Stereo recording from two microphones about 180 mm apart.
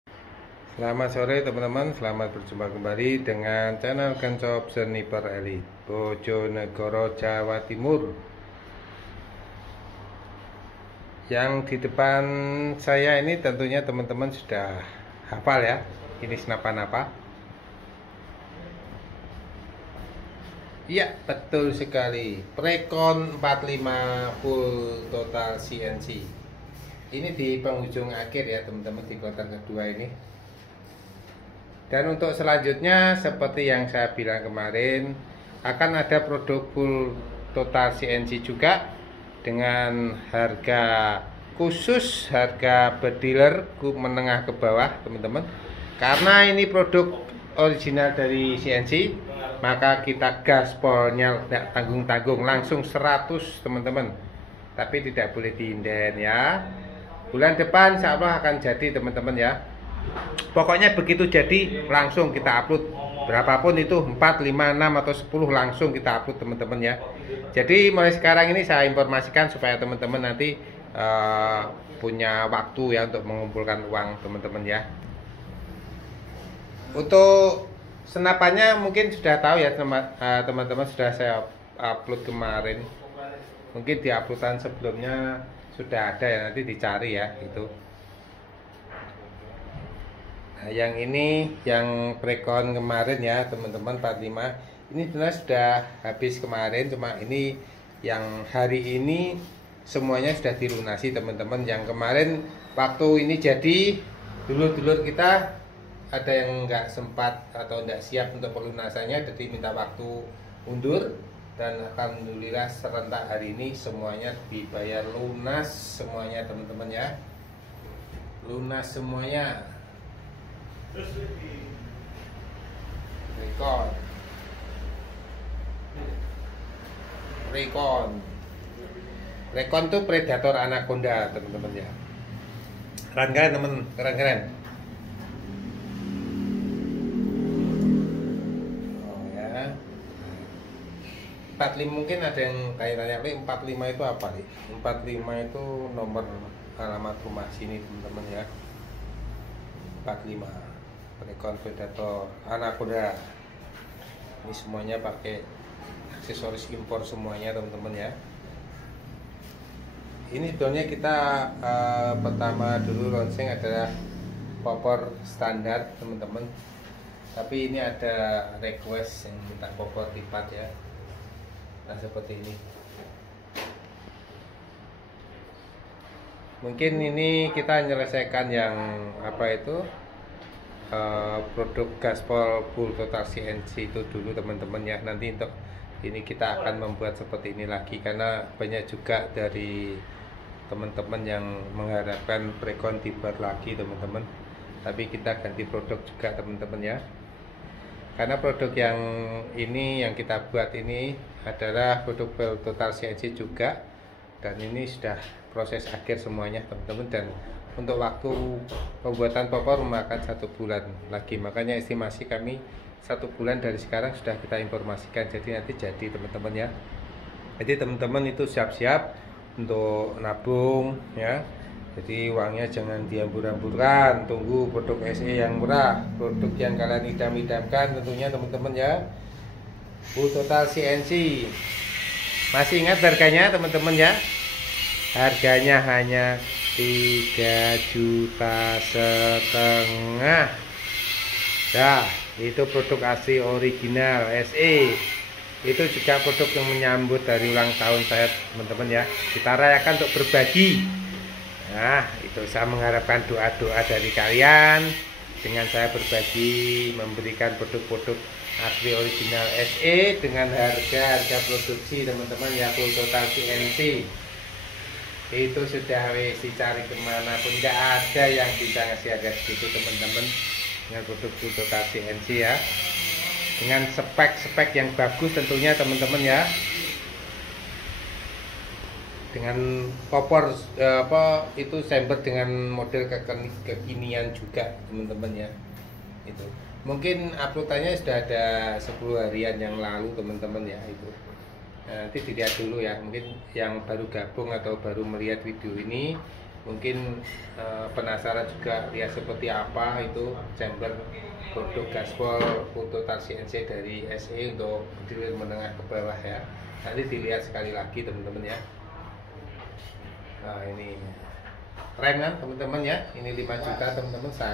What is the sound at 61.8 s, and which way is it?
Speech, 5° left (ahead or behind).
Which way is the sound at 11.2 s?
5° left (ahead or behind).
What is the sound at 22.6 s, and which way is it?
Speech, centre (ahead or behind).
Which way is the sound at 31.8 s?
15° left (ahead or behind).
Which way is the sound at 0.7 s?
5° left (ahead or behind).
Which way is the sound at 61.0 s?
50° right (ahead or behind).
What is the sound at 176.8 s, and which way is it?
Speech, 5° left (ahead or behind).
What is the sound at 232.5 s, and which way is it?
Mantra, 5° left (ahead or behind).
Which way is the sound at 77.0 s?
Centre (ahead or behind).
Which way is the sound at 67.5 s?
5° left (ahead or behind).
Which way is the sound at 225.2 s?
10° right (ahead or behind).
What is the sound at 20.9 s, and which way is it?
Speech, 5° left (ahead or behind).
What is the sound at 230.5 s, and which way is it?
Mantra, centre (ahead or behind).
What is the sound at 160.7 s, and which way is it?
Speech, 5° right (ahead or behind).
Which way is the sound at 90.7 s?
Centre (ahead or behind).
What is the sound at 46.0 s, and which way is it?
Speech, centre (ahead or behind).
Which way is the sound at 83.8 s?
5° left (ahead or behind).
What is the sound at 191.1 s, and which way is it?
Speech, centre (ahead or behind).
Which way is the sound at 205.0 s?
5° right (ahead or behind).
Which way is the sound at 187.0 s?
Centre (ahead or behind).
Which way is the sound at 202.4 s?
Centre (ahead or behind).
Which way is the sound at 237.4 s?
Centre (ahead or behind).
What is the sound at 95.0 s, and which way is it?
Speech, 5° right (ahead or behind).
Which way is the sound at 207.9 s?
Centre (ahead or behind).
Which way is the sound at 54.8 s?
10° left (ahead or behind).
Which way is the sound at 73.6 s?
10° left (ahead or behind).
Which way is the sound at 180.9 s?
10° left (ahead or behind).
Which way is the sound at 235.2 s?
5° left (ahead or behind).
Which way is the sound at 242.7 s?
5° left (ahead or behind).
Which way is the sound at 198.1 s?
Centre (ahead or behind).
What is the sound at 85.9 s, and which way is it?
Speech, 5° left (ahead or behind).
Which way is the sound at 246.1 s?
10° left (ahead or behind).